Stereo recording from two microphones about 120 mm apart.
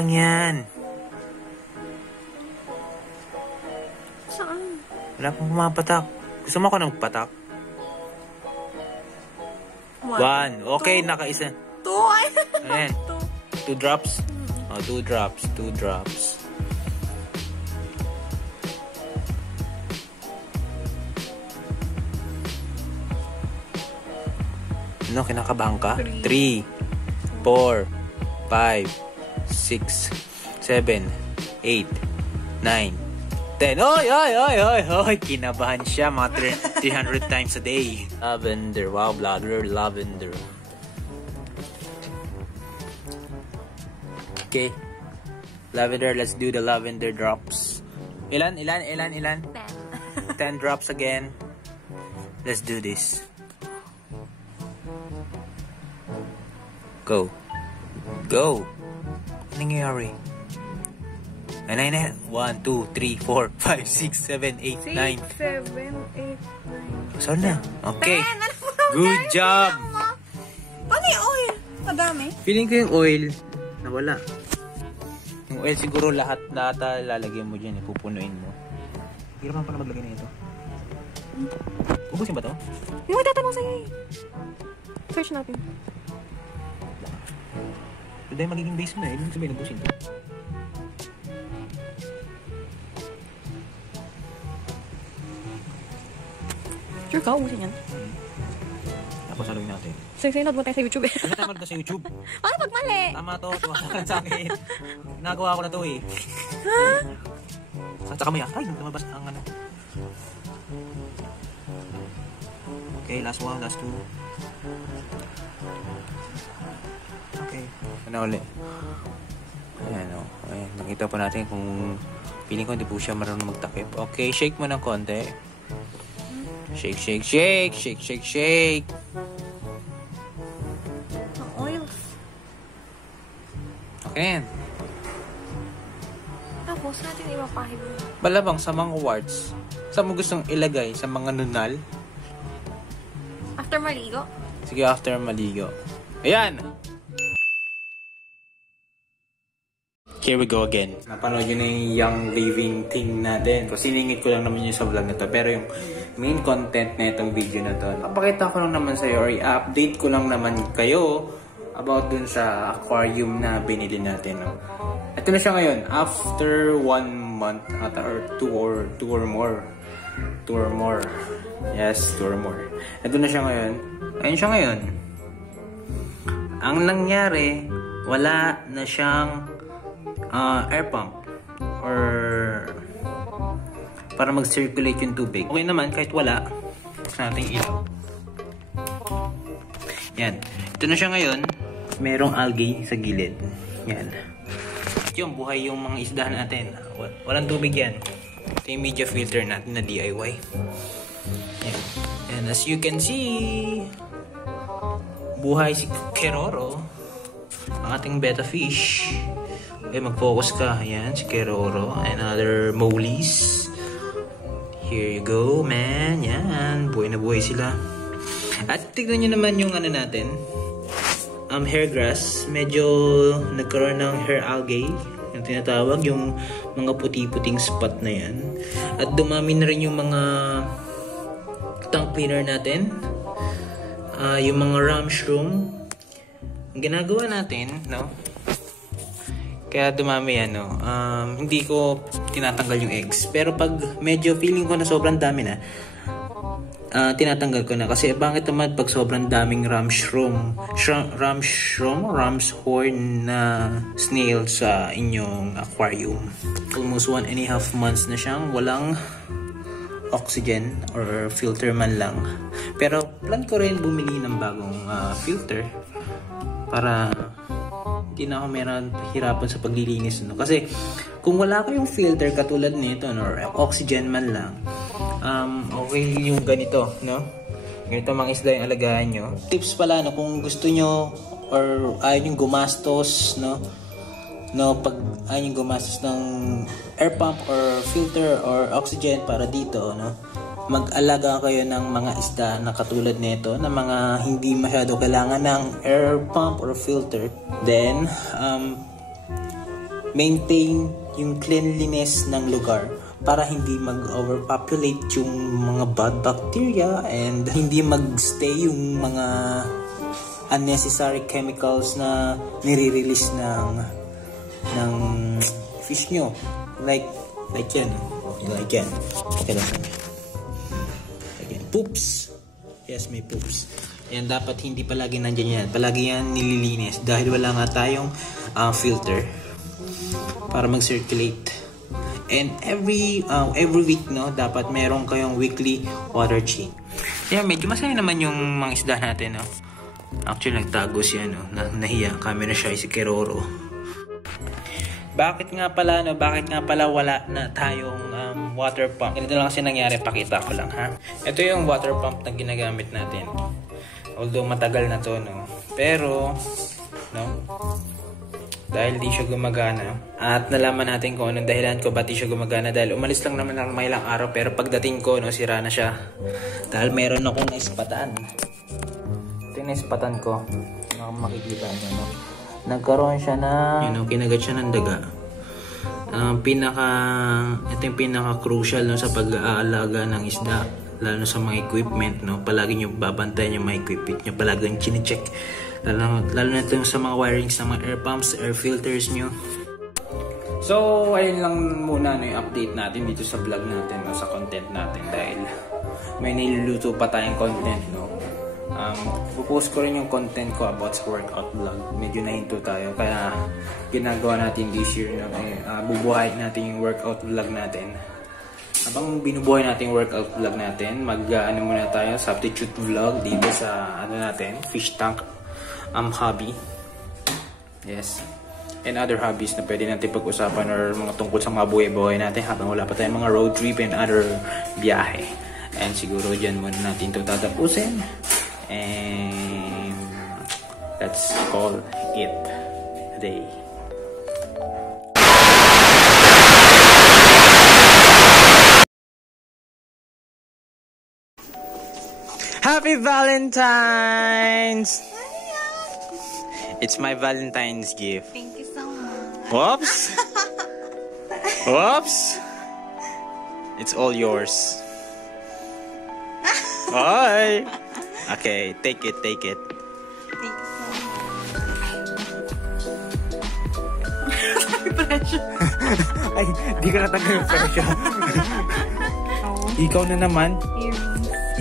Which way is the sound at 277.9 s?
20° left (ahead or behind).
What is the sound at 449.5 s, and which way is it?
Speech, 10° left (ahead or behind).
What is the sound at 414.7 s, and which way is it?
Speech, 10° right (ahead or behind).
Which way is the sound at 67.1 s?
5° left (ahead or behind).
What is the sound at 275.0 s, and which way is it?
Music, 10° left (ahead or behind).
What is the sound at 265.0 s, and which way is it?
Speech, 5° left (ahead or behind).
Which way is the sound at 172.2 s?
5° left (ahead or behind).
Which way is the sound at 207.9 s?
5° left (ahead or behind).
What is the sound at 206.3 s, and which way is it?
Speech, centre (ahead or behind).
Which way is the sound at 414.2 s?
5° left (ahead or behind).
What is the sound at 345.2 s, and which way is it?
A man's voice, 5° left (ahead or behind).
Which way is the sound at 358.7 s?
5° left (ahead or behind).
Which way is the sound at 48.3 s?
55° left (ahead or behind).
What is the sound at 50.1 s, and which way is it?
Speech, 25° left (ahead or behind).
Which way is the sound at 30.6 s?
5° left (ahead or behind).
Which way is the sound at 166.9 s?
25° left (ahead or behind).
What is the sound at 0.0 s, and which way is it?
Speech, 15° left (ahead or behind).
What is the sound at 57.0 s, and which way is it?
Speech, 10° left (ahead or behind).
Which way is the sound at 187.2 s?
20° left (ahead or behind).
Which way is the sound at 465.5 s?
25° left (ahead or behind).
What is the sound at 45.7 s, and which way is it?
Speech, 25° left (ahead or behind).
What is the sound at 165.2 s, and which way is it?
Speech, 15° left (ahead or behind).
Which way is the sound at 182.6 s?
Centre (ahead or behind).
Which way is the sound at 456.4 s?
10° left (ahead or behind).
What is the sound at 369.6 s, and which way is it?
Speech, centre (ahead or behind).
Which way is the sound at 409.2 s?
15° left (ahead or behind).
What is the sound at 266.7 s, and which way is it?
Speech, 10° left (ahead or behind).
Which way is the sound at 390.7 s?
10° left (ahead or behind).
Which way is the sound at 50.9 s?
20° left (ahead or behind).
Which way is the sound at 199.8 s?
40° left (ahead or behind).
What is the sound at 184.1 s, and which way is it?
Speech, 35° left (ahead or behind).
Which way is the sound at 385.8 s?
15° right (ahead or behind).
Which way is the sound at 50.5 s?
5° left (ahead or behind).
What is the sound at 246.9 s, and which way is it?
Speech, 5° left (ahead or behind).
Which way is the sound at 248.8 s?
15° left (ahead or behind).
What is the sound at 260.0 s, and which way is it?
Speech, centre (ahead or behind).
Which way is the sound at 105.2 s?
20° left (ahead or behind).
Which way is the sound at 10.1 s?
15° left (ahead or behind).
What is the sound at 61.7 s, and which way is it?
Speech, 10° left (ahead or behind).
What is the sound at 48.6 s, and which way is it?
A man's voice, 30° left (ahead or behind).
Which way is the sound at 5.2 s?
15° left (ahead or behind).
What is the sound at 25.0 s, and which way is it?
Speech, 5° left (ahead or behind).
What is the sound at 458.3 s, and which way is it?
Speech, 15° left (ahead or behind).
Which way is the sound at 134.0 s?
Centre (ahead or behind).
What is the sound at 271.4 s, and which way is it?
A man's voice, 15° left (ahead or behind).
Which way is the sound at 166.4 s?
45° left (ahead or behind).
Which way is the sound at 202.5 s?
15° left (ahead or behind).